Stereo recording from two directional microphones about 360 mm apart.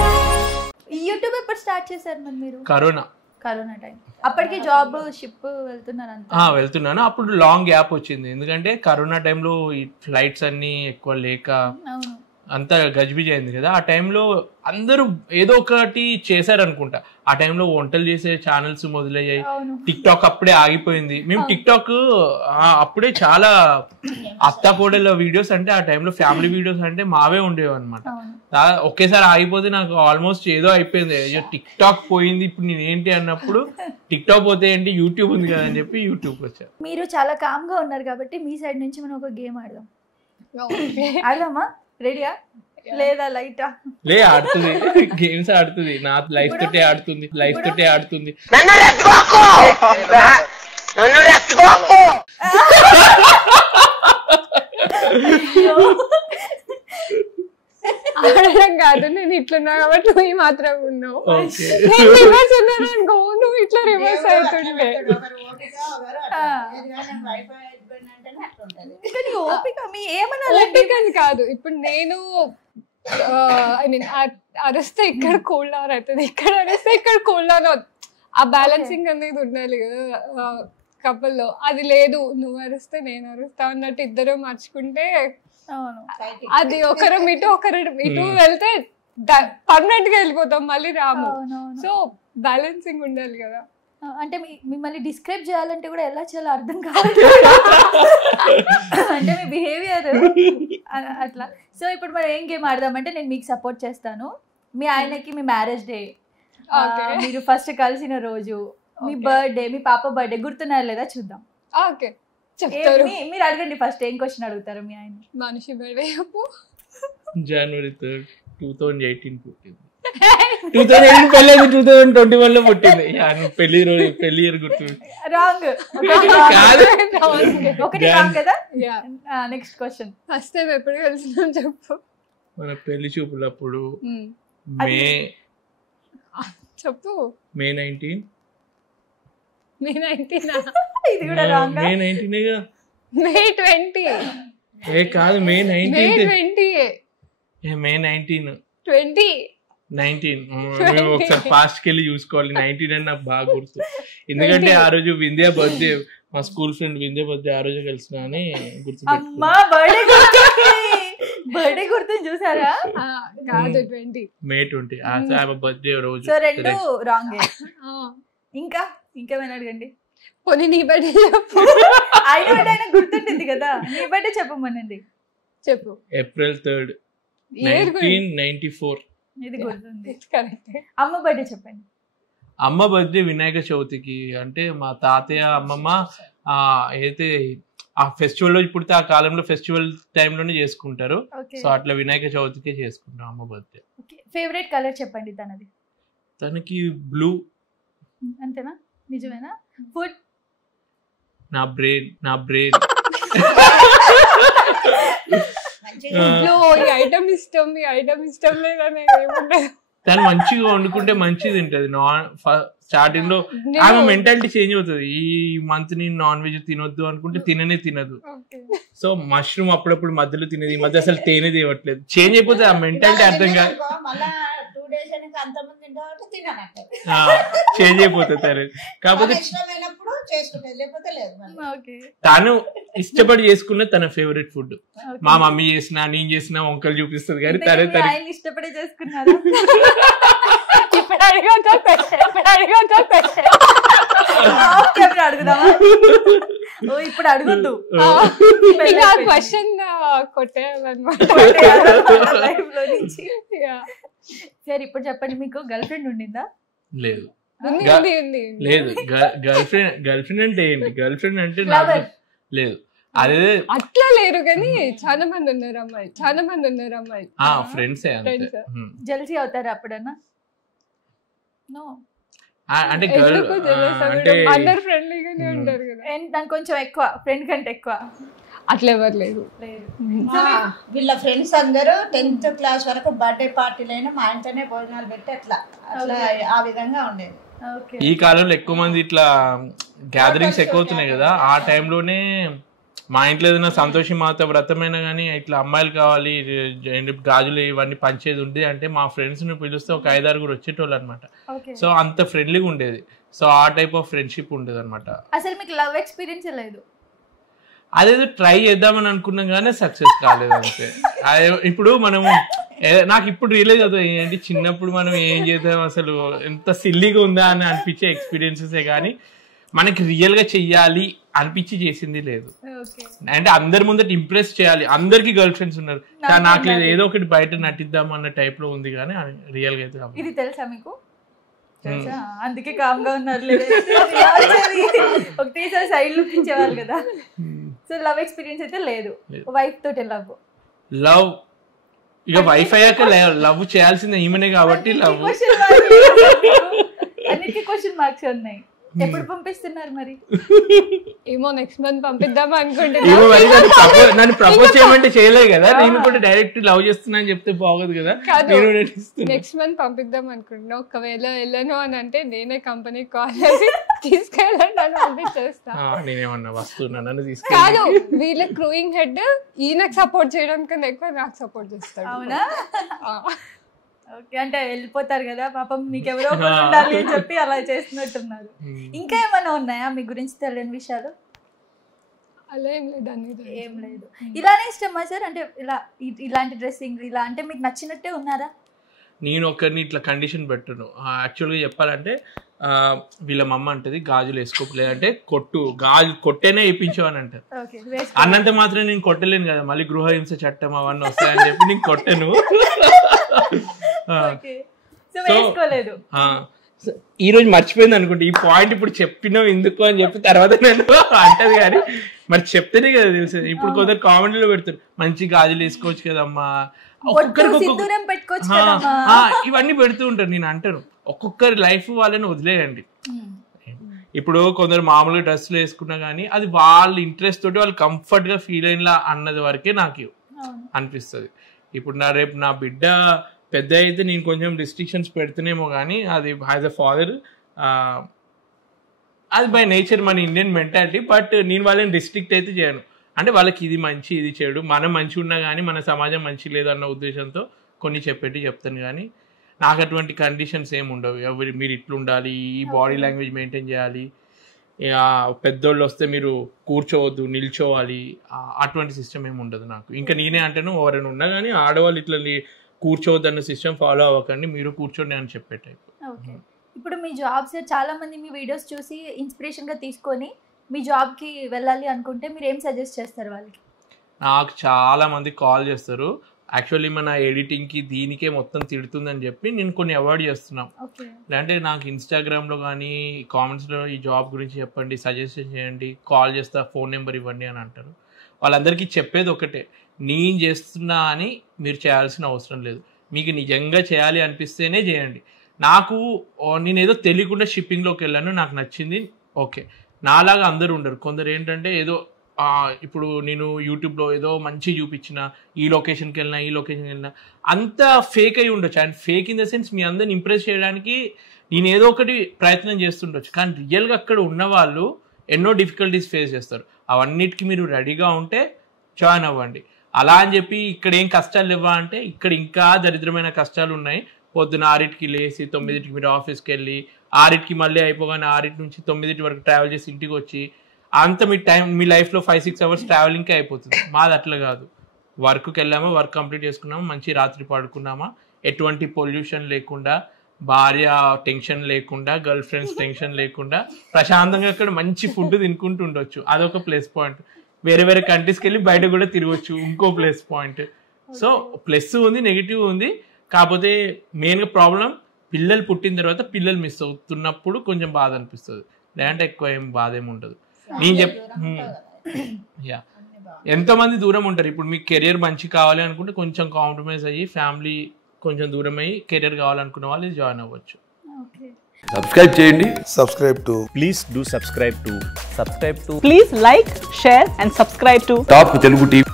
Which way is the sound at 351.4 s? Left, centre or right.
Left.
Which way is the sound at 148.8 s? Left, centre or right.
Left.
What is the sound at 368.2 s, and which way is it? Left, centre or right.
A woman's voice, left.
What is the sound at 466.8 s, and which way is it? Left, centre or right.
A woman's voice, centre.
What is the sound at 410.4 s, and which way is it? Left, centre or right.
Speech, right.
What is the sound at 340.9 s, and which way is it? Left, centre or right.
A man's voice, right.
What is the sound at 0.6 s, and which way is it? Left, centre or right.
Music, centre.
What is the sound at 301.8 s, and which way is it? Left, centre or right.
Speech, right.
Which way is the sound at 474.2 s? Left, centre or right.
Right.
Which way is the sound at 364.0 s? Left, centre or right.
Left.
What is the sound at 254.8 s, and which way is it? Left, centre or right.
A woman's voice, centre.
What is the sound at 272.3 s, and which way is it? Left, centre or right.
Speech, right.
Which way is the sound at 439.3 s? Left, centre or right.
Right.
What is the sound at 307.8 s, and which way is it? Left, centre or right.
Speech, right.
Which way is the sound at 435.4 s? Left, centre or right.
Right.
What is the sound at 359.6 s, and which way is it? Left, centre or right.
A woman's voice, left.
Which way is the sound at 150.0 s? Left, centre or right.
Right.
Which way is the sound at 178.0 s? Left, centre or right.
Right.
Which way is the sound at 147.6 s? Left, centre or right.
Right.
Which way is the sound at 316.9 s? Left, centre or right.
Right.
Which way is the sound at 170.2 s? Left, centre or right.
Left.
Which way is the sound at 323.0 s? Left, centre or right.
Right.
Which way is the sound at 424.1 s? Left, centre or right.
Right.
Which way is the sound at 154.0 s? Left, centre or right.
Right.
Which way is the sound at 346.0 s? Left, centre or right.
Right.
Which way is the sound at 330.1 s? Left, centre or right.
Centre.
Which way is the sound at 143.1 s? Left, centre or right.
Left.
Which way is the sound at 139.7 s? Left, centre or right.
Left.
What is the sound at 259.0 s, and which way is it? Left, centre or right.
Speech, right.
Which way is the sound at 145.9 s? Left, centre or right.
Left.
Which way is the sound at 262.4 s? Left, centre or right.
Right.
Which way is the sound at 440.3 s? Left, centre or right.
Right.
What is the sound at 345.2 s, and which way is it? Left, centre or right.
A woman's voice, centre.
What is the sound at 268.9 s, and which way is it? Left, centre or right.
A woman's voice, centre.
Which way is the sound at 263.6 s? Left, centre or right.
Left.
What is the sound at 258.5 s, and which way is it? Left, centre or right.
Speech, right.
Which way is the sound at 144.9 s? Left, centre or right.
Right.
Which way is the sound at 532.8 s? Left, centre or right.
Right.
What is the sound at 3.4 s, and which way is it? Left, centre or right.
A woman's voice, centre.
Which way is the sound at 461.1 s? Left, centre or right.
Right.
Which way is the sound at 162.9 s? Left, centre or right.
Left.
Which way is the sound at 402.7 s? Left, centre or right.
Right.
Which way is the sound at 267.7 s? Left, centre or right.
Right.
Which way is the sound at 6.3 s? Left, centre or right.
Right.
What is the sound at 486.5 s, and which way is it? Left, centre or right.
A man's voice, right.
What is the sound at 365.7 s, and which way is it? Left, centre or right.
Speech, right.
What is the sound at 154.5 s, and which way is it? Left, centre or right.
Speech, right.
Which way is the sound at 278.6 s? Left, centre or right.
Left.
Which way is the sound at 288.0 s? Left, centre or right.
Right.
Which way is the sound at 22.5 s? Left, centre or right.
Right.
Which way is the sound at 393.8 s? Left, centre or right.
Right.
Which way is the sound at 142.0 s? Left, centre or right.
Right.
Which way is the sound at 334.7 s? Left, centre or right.
Centre.